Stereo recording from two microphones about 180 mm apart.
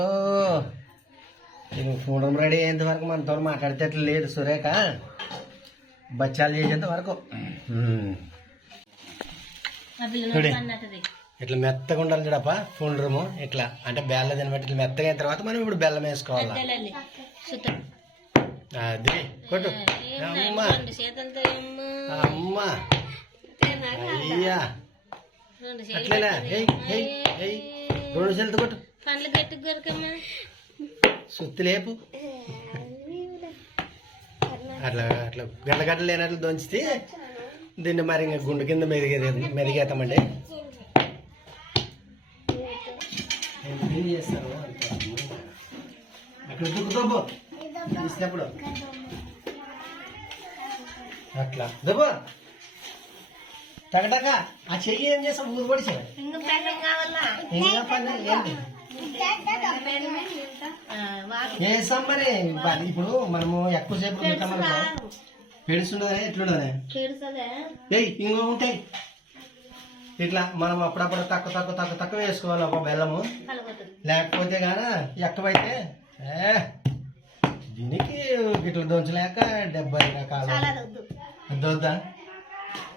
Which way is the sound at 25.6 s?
55° left (ahead or behind).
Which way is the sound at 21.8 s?
60° left (ahead or behind).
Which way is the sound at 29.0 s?
55° left (ahead or behind).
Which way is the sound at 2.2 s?
50° right (ahead or behind).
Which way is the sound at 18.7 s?
5° right (ahead or behind).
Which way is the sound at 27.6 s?
55° left (ahead or behind).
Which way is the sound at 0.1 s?
25° right (ahead or behind).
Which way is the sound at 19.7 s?
55° left (ahead or behind).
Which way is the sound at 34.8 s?
5° right (ahead or behind).